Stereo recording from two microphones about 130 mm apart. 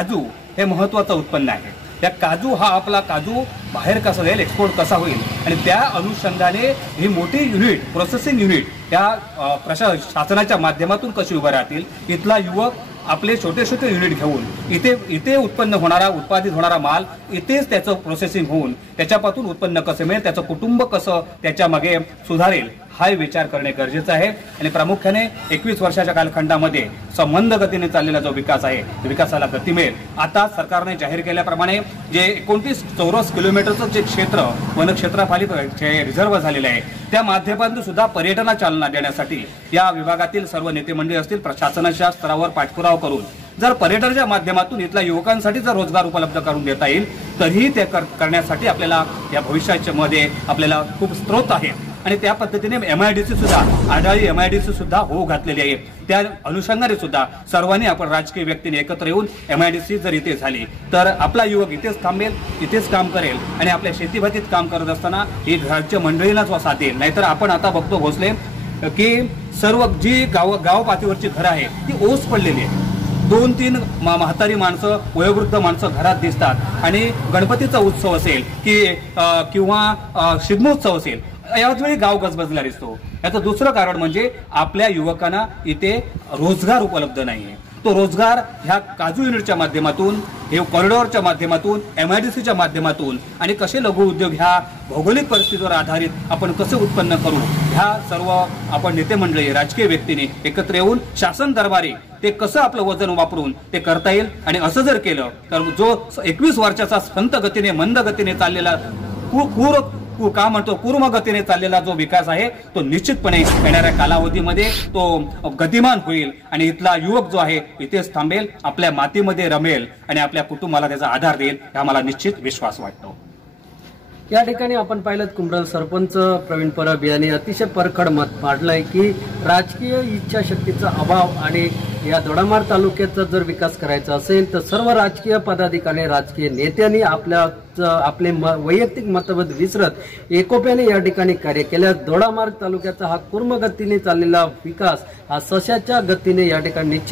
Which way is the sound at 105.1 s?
10° left (ahead or behind).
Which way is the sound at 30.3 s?
10° left (ahead or behind).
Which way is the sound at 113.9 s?
5° left (ahead or behind).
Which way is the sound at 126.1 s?
15° right (ahead or behind).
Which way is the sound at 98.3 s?
15° left (ahead or behind).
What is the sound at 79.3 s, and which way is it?
Speech, 10° left (ahead or behind).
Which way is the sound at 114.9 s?
15° left (ahead or behind).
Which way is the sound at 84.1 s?
15° left (ahead or behind).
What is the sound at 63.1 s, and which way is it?
Speech, 15° left (ahead or behind).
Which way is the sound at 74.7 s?
10° left (ahead or behind).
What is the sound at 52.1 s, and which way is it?
A man's voice, 10° left (ahead or behind).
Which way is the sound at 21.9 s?
5° left (ahead or behind).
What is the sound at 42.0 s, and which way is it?
A man's voice, 10° left (ahead or behind).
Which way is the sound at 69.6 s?
20° left (ahead or behind).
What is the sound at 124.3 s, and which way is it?
A man's voice, 15° right (ahead or behind).